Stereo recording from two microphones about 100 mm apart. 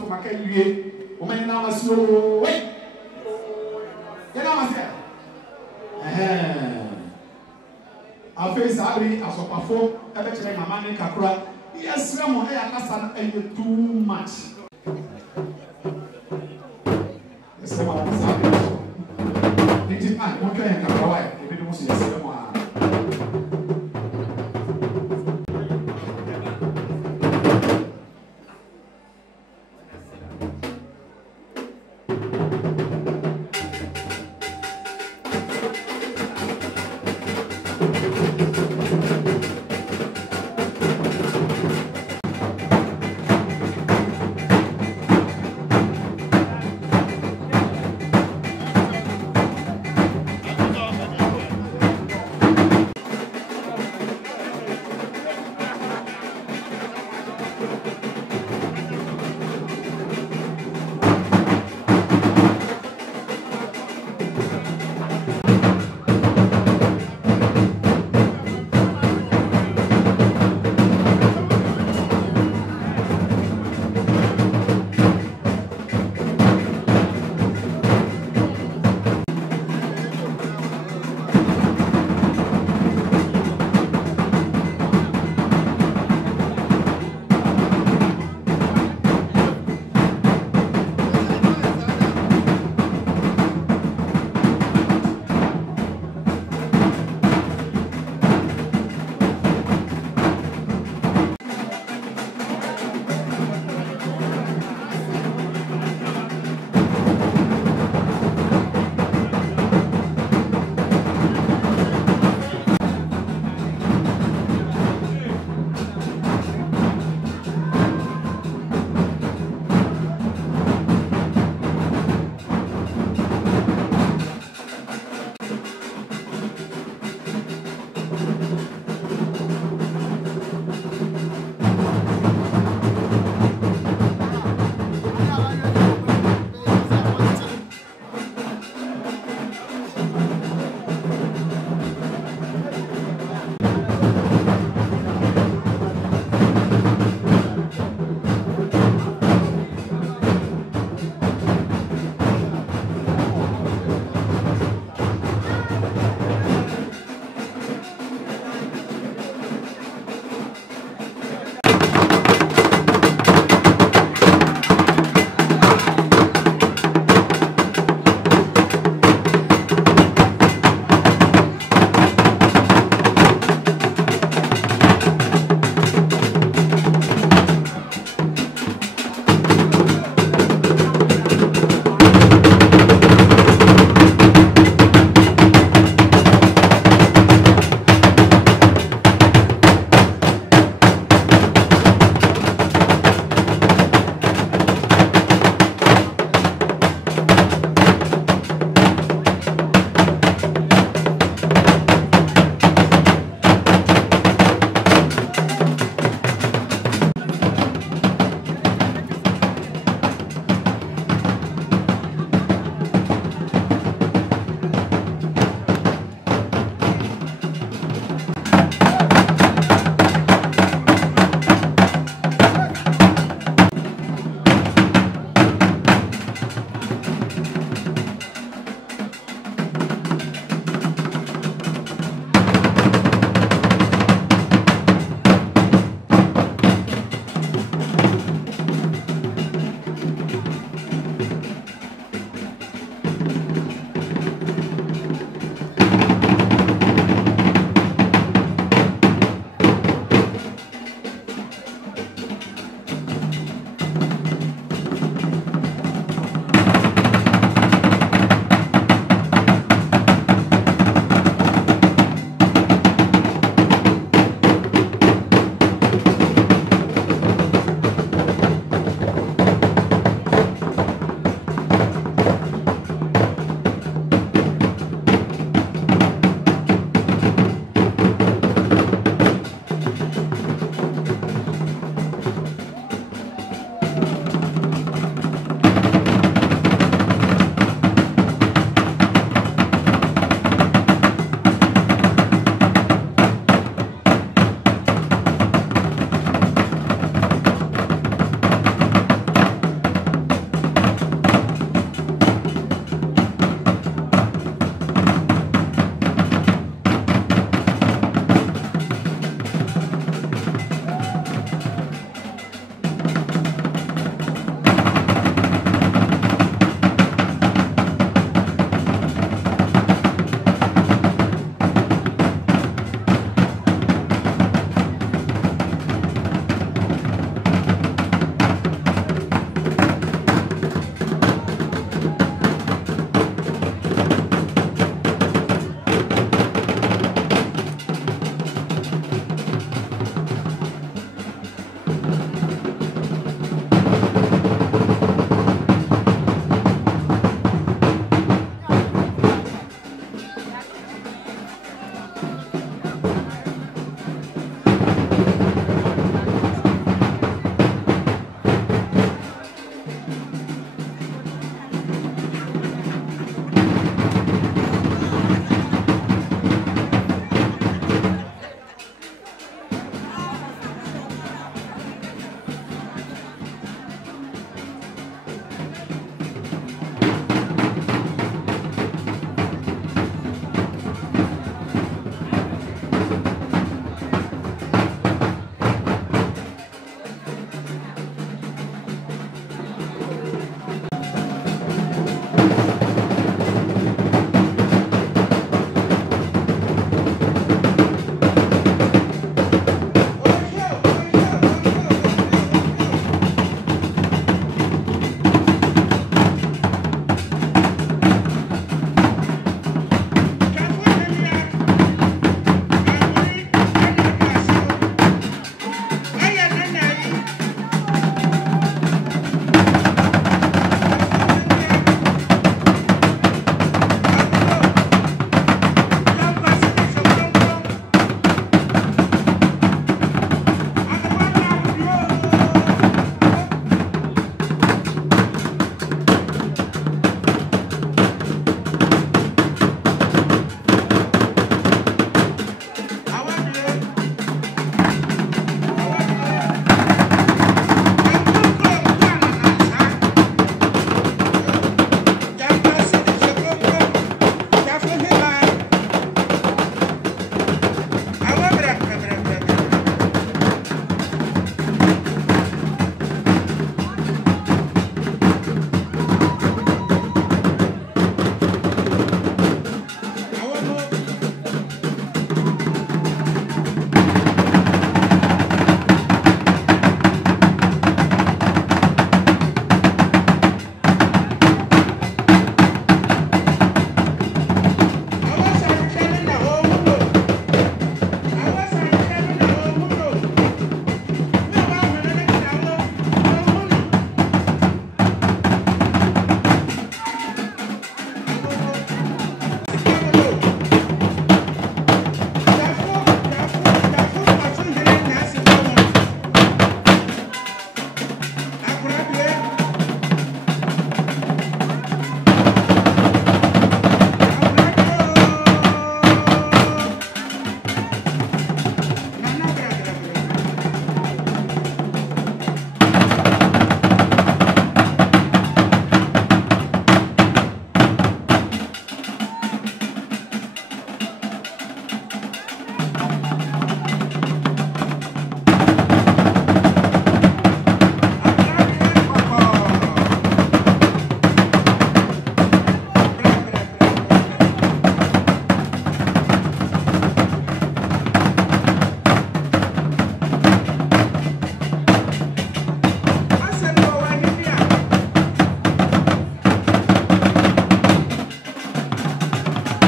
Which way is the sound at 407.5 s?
20° left (ahead or behind).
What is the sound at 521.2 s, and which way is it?
Music, 30° left (ahead or behind).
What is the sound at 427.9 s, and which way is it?
Drum, centre (ahead or behind).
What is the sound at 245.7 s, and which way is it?
Music, 35° left (ahead or behind).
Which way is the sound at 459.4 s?
35° right (ahead or behind).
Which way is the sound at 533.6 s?
10° left (ahead or behind).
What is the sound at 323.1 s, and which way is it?
Drum, centre (ahead or behind).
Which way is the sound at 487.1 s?
40° left (ahead or behind).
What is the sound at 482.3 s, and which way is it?
Music, 10° left (ahead or behind).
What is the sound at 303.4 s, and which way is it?
Music, 30° left (ahead or behind).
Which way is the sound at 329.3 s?
20° right (ahead or behind).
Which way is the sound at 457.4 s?
40° right (ahead or behind).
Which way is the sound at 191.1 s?
Centre (ahead or behind).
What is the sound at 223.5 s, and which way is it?
Music, 5° left (ahead or behind).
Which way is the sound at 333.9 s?
50° right (ahead or behind).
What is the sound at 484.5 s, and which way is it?
Music, 35° left (ahead or behind).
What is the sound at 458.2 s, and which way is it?
Music, 25° right (ahead or behind).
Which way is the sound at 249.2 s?
45° left (ahead or behind).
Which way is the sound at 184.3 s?
5° left (ahead or behind).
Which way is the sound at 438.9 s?
40° right (ahead or behind).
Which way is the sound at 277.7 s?
45° left (ahead or behind).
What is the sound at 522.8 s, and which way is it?
Music, 15° left (ahead or behind).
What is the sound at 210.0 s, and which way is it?
Music, 50° right (ahead or behind).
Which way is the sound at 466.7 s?
35° right (ahead or behind).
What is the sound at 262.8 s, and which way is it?
Drum, 90° left.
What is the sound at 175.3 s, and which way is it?
Music, 20° left (ahead or behind).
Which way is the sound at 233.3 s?
Centre (ahead or behind).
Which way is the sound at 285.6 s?
10° left (ahead or behind).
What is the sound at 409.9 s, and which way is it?
Music, 15° right (ahead or behind).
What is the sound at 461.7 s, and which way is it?
Music, 20° right (ahead or behind).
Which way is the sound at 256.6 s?
15° left (ahead or behind).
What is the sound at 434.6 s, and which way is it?
Music, 30° right (ahead or behind).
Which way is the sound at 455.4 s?
70° right (ahead or behind).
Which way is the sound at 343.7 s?
45° right (ahead or behind).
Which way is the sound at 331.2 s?
45° right (ahead or behind).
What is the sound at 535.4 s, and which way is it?
Music, centre (ahead or behind).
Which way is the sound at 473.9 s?
15° right (ahead or behind).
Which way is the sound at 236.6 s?
10° left (ahead or behind).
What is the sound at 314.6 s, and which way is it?
Music, 15° left (ahead or behind).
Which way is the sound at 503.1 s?
30° left (ahead or behind).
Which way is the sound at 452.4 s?
70° right (ahead or behind).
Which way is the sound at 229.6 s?
10° right (ahead or behind).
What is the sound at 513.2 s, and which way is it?
Music, 10° left (ahead or behind).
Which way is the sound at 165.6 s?
30° right (ahead or behind).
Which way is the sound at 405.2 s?
45° left (ahead or behind).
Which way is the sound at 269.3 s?
40° left (ahead or behind).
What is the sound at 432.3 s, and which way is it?
Music, 15° left (ahead or behind).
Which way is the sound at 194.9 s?
5° right (ahead or behind).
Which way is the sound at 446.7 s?
20° right (ahead or behind).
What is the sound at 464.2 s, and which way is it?
Music, 15° right (ahead or behind).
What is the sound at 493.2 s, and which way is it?
Music, 40° left (ahead or behind).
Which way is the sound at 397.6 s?
45° left (ahead or behind).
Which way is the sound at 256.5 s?
20° left (ahead or behind).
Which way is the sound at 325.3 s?
5° left (ahead or behind).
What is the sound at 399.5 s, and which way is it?
Drum, 45° left (ahead or behind).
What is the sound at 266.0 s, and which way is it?
Music, 40° left (ahead or behind).